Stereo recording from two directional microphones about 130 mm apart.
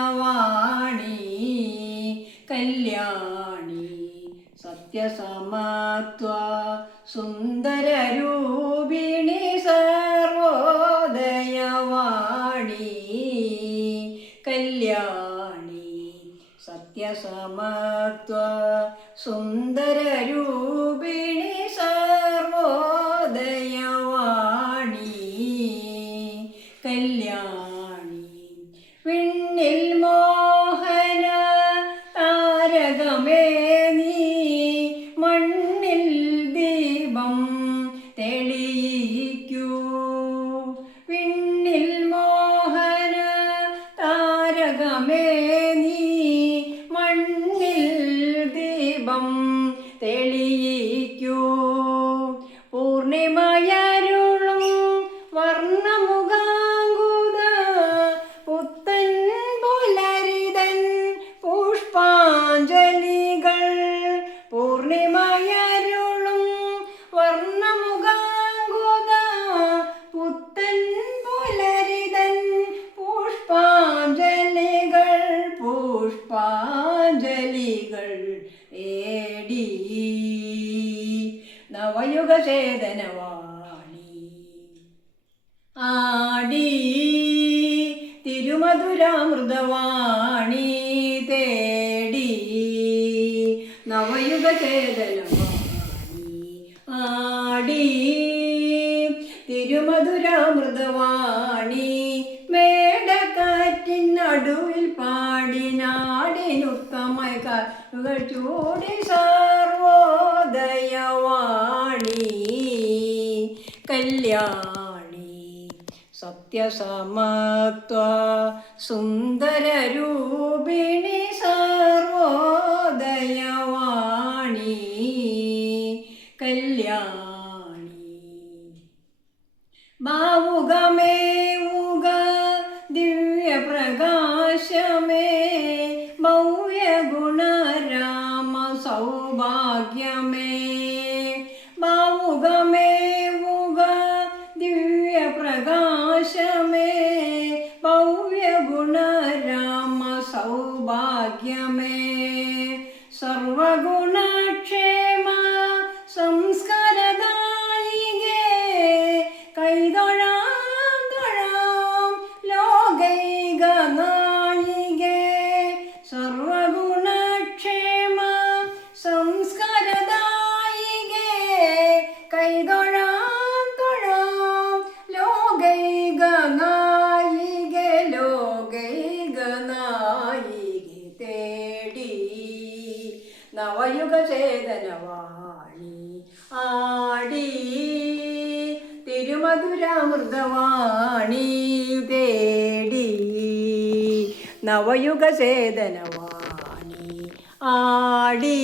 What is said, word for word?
ವಾಣಿ ಕಲ್ಯಾಣಿ ಸತ್ಯಸಮತ್ವ ಸುಂದರ ರೂಪಿಣಿ ಸರ್ವೋದಯವಾಣಿ ಕಲ್ಯಾಣಿ ಸತ್ಯಸಮತ್ವ ಸುಂದರ ರೂಪಿಣಿ സർവോദയവാണി കല്യാണി വിണ്ണിൽ മോഹന താരകമേ നീ മണ്ണിൽ ദീപം തെളിയിക്കൂ വിണ്ണിൽ മോഹന താരകമേ നീ മണ്ണിൽ ദീപം തെളിയിക്കൂ പൂർണിമയരുളും വർണ്ണമുഖാങ്കുത പുത്തൻ പുലരിതൻ പുഷ്പാഞ്ജലികൾ പൂർണിമയരുളും വർണ്ണമുഖാങ്കുത പുത്തൻ പുലരിതൻ പുഷ്പാഞ്ജലികൾ പുഷ്പാഞ്ജലികൾ ഏടി നവയുഗചേതനവാണി ആടി തിരുമധുരാമൃതവാണി തേടി നവയുഗചേതനവാണി ആടി തിരുമധുരാമൃതവാണി മേടക്കാറ്റിൻ നടുവിൽ പാടിനാടിനുത്തമായി കാറ്റുകൾ ചൂടി സർവോദയവാണി കല്യാണി സത്യസമത്വ സുന്ദര രൂപിണി സർവോദയവാണി കല്യാണി ഭാവുകമേവുക ദിവ്യപ്രകാശമേ ഭവ്യഗുണരാമ സൗഭാഗ്യമേ ഭാവുകമേവുക ദിവ്യപ്രകാശമേ ഭവ്യഗുണരാമ സൗഭാഗ്യമേ സർവഗുണക്ഷേമ സംസ്കാരദായികേ കൈതൊഴാം തൊഴാം ലോകൈക നായികേ സർവഗുണക്ഷേമ സംസ്കാരദായികേ കൈതൊഴാം തൊഴാം ലോകൈക നായികേ ലോകൈക നായികേ തേടി നവയുഗചേതനവാണി ആടി തിരുമധുരാമൃതവാണി തേടി നവയുഗചേതനവാണി ആടി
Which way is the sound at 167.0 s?
10° left (ahead or behind).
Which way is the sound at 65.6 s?
20° left (ahead or behind).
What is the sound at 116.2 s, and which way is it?
Speech, 10° left (ahead or behind).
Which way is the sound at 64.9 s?
60° left (ahead or behind).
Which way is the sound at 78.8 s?
5° left (ahead or behind).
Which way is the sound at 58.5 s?
20° right (ahead or behind).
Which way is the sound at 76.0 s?
10° left (ahead or behind).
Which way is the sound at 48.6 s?
10° left (ahead or behind).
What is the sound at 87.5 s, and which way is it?
Humming, 10° left (ahead or behind).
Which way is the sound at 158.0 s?
10° left (ahead or behind).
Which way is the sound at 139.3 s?
10° left (ahead or behind).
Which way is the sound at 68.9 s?
10° left (ahead or behind).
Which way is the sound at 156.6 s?
10° left (ahead or behind).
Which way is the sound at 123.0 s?
5° left (ahead or behind).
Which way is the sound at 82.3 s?
5° left (ahead or behind).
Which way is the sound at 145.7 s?
10° left (ahead or behind).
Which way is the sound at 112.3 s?
5° left (ahead or behind).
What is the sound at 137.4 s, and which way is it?
Music, 10° left (ahead or behind).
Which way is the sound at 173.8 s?
5° right (ahead or behind).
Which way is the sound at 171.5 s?
5° left (ahead or behind).